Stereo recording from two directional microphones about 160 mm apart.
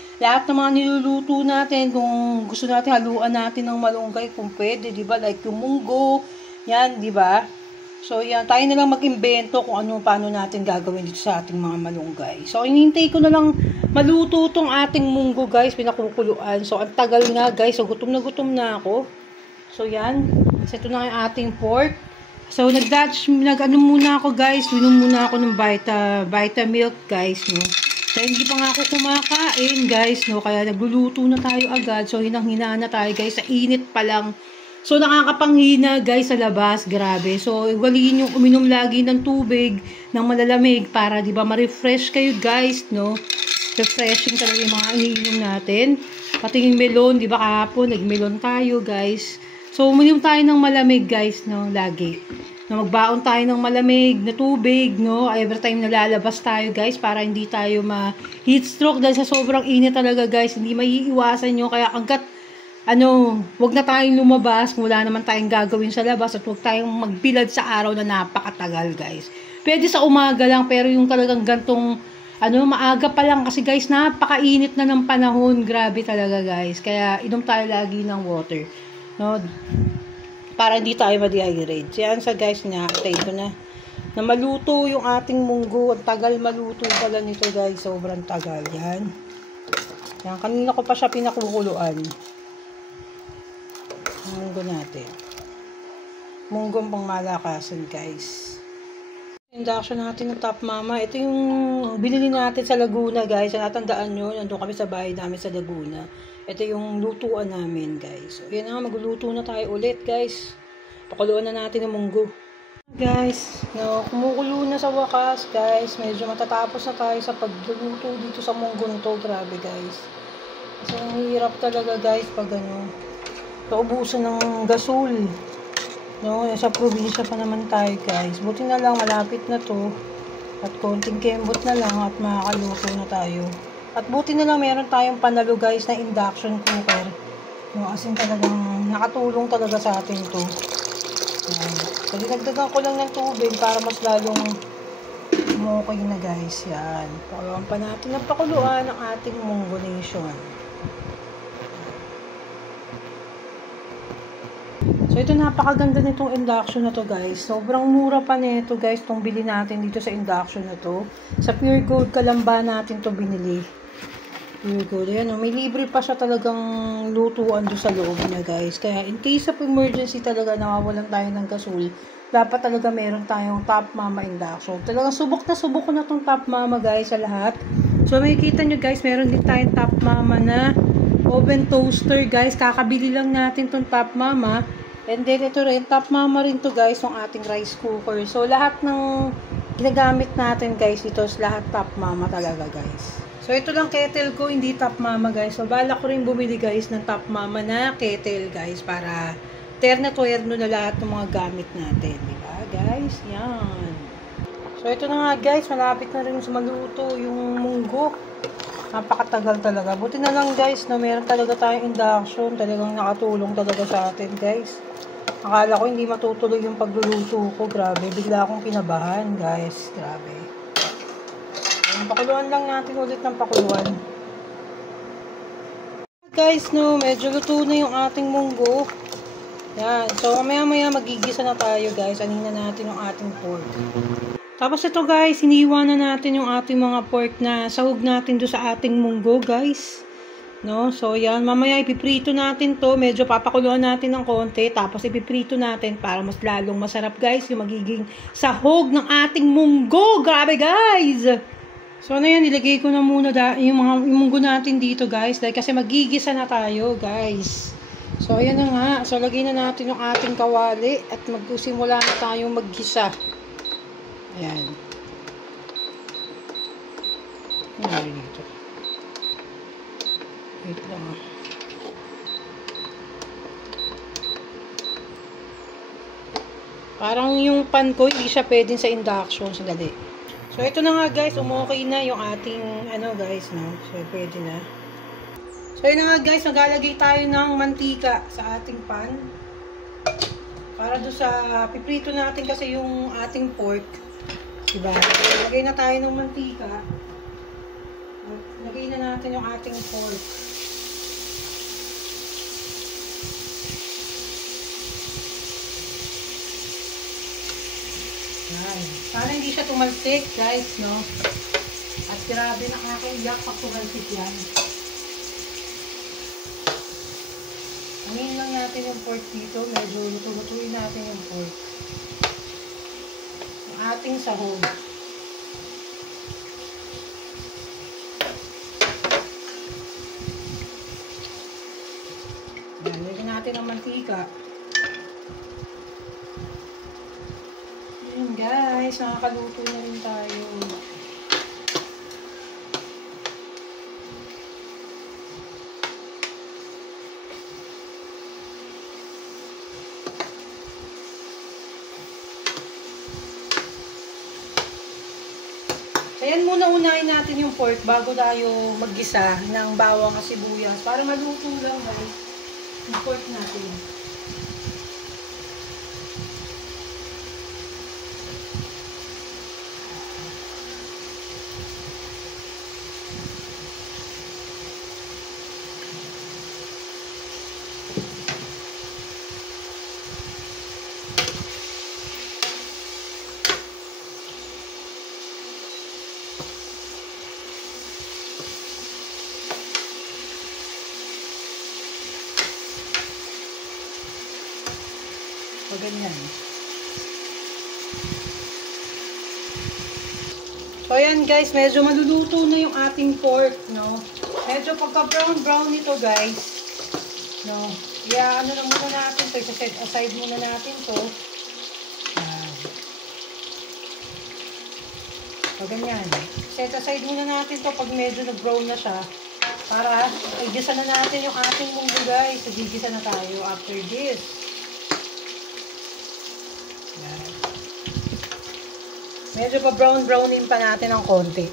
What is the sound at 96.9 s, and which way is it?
Speech, centre (ahead or behind).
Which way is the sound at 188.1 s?
10° left (ahead or behind).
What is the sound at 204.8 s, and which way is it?
Speech, 5° left (ahead or behind).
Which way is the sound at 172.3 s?
25° right (ahead or behind).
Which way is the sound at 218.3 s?
10° left (ahead or behind).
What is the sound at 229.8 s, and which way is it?
Speech, 5° left (ahead or behind).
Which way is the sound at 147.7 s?
10° left (ahead or behind).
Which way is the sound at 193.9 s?
10° left (ahead or behind).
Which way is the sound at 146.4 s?
5° left (ahead or behind).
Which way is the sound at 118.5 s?
10° right (ahead or behind).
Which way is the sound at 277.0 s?
10° left (ahead or behind).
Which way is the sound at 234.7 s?
10° left (ahead or behind).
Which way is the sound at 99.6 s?
Centre (ahead or behind).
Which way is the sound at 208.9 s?
10° left (ahead or behind).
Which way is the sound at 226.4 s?
10° left (ahead or behind).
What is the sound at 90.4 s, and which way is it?
A woman's voice, 10° left (ahead or behind).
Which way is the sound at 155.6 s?
20° right (ahead or behind).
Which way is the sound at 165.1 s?
25° right (ahead or behind).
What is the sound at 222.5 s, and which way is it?
Speech, 10° left (ahead or behind).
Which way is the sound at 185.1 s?
Centre (ahead or behind).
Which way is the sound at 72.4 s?
5° left (ahead or behind).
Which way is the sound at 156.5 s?
35° right (ahead or behind).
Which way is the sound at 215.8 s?
10° left (ahead or behind).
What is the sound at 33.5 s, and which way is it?
Speech, centre (ahead or behind).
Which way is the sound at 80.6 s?
5° left (ahead or behind).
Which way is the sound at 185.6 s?
25° left (ahead or behind).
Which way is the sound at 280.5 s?
15° left (ahead or behind).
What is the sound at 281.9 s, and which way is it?
Speech, centre (ahead or behind).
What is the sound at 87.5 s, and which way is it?
A woman's voice, 15° left (ahead or behind).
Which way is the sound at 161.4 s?
25° right (ahead or behind).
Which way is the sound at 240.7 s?
Centre (ahead or behind).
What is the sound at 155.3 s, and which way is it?
Speech, 10° right (ahead or behind).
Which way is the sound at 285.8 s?
70° right (ahead or behind).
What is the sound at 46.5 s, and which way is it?
Speech, 5° right (ahead or behind).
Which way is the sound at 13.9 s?
5° left (ahead or behind).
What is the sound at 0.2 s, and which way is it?
Speech, 5° left (ahead or behind).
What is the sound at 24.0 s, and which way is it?
Speech, centre (ahead or behind).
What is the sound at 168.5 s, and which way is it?
Speech, 35° right (ahead or behind).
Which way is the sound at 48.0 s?
5° left (ahead or behind).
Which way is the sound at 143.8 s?
5° right (ahead or behind).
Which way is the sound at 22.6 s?
5° left (ahead or behind).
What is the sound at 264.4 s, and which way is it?
Speech, 15° left (ahead or behind).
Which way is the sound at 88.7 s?
Centre (ahead or behind).